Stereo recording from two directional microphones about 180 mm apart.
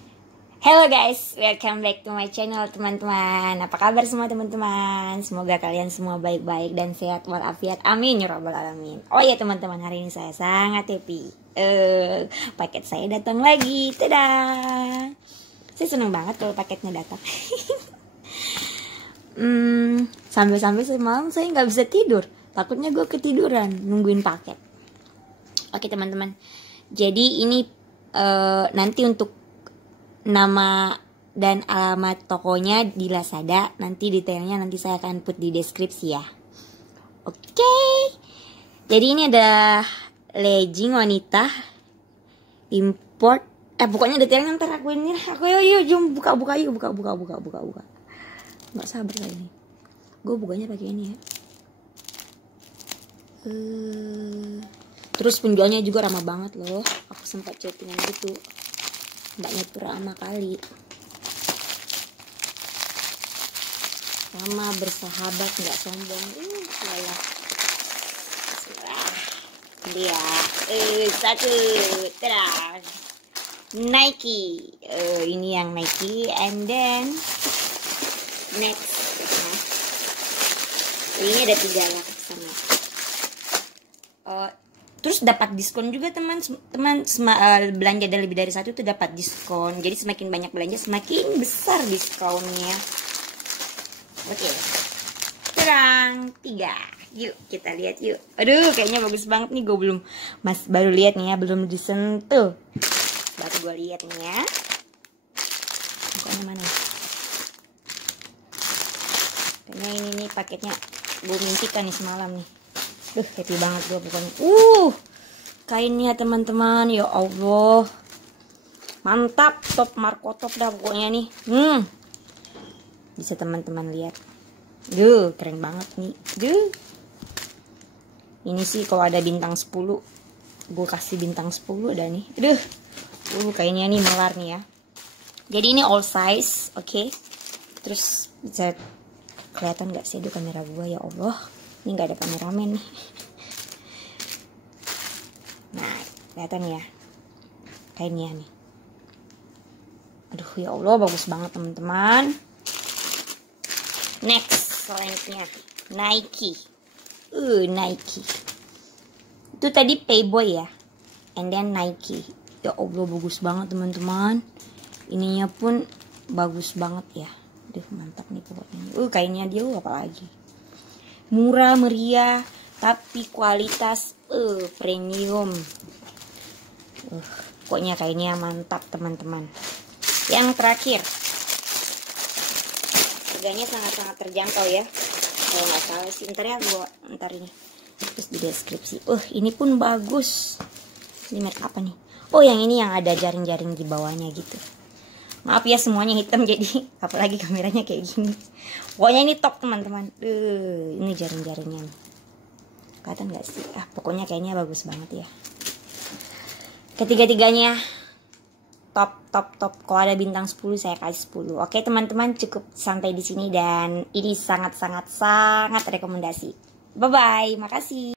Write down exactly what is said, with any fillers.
Hello guys, welcome back to my channel teman-teman. Apa kabar semua teman-teman? Semoga kalian semua baik-baik dan sehat walafiat. Amin ya rabbal alamin. Oh ya teman-teman, hari ini saya sangat happy. Uh, paket saya datang lagi. Tada! Saya seneng banget kalau paketnya datang. hmm, Sampai-sampai semalam saya nggak bisa tidur. Takutnya gue ketiduran nungguin paket. Oke teman-teman. Jadi ini uh, nanti untuk nama dan alamat tokonya di Lazada, nanti detailnya nanti saya akan put di deskripsi ya. Oke okay. Jadi ini ada legging wanita import. Eh pokoknya detailnya ntar aku ini. Aku yuk yuk jom buka buka yuk buka buka buka buka buka. Nggak sabar kali ini. Gue bukanya pakai ini ya. Uh, terus penjualnya juga ramah banget loh. Aku sempat chattingan gitu. Mbaknya tuh ramah kali, ramah, bersahabat, nggak sombong. Uh, lah. Dia, eh satu, terus Nike. Uh, ini yang Nike, and then next. Nah, ini ada tiga lapisan. Oh. Terus dapat diskon juga teman-teman, uh, belanja dan lebih dari satu itu dapat diskon. Jadi semakin banyak belanja semakin besar diskonnya. Oke, okay. Terang tiga. Yuk kita lihat yuk. Aduh kayaknya bagus banget nih. Gue belum mas baru lihat nih ya, belum disentuh. Baru gue lihat nih ya. Bukannya mana? Kayaknya ini nih paketnya gue mimpikan nih semalam nih. Duh, happy banget gue pokoknya. Uh, kainnya teman-teman, ya Allah, mantap, top Marco top dah pokoknya nih. Hmm, bisa teman-teman lihat. Duh, keren banget nih. Duh, ini sih kalau ada bintang sepuluh, gue kasih bintang sepuluh dah nih. Duh, uh, kainnya nih melar nih ya. Jadi ini all size, oke. Okay. Terus bisa kelihatan nggak sih? Aduh, kamera gue ya Allah. Ini nggak ada kameramen nih. Nah, kelihatan ya kainnya nih. Aduh ya Allah, bagus banget teman-teman. Next, selanjutnya Nike. Uh, Nike. Itu tadi Playboy ya. And then Nike. Ya Allah, bagus banget teman-teman. Ininya pun bagus banget ya. Aduh, mantap nih pokoknya. Uh, kainnya dia uh, apa lagi? Murah meriah tapi kualitas uh, premium. Uh, pokoknya kainnya mantap teman-teman. Yang terakhir, harganya sangat-sangat terjangkau ya. Kalau nggak salah sih, ntar ya gua ntar ini terus di deskripsi. Uh ini pun bagus. Ini merek apa nih? Oh yang ini yang ada jaring-jaring di bawahnya gitu. Maaf ya semuanya hitam jadi apalagi kameranya kayak gini. Pokoknya ini top teman-teman. Uh, ini jaring-jaringnya nih. Kelihatan gak sih? Ah, pokoknya kayaknya bagus banget ya. Ketiga-tiganya top top top. Kalau ada bintang sepuluh saya kasih sepuluh. Oke teman-teman, cukup sampai di sini dan ini sangat-sangat sangat rekomendasi. Bye bye. Makasih.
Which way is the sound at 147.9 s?
30° right (ahead or behind).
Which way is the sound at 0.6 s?
30° right (ahead or behind).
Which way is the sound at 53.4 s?
25° right (ahead or behind).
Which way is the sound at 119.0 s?
30° right (ahead or behind).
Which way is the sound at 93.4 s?
5° right (ahead or behind).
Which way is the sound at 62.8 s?
25° right (ahead or behind).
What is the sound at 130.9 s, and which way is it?
A woman's voice, 35° right (ahead or behind).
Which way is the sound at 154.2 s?
25° right (ahead or behind).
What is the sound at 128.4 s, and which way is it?
Speech, 35° right (ahead or behind).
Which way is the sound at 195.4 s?
35° right (ahead or behind).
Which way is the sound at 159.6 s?
25° right (ahead or behind).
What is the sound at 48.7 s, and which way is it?
Speech, 15° right (ahead or behind).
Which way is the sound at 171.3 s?
30° right (ahead or behind).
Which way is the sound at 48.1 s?
15° right (ahead or behind).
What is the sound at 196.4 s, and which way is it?
Speech, 35° right (ahead or behind).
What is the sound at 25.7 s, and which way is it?
Speech, 25° right (ahead or behind).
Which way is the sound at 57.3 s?
5° right (ahead or behind).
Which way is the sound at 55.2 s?
25° right (ahead or behind).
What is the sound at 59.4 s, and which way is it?
A woman's voice, 30° right (ahead or behind).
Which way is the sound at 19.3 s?
15° right (ahead or behind).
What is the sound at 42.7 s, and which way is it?
Speech, 25° right (ahead or behind).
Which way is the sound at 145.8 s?
35° right (ahead or behind).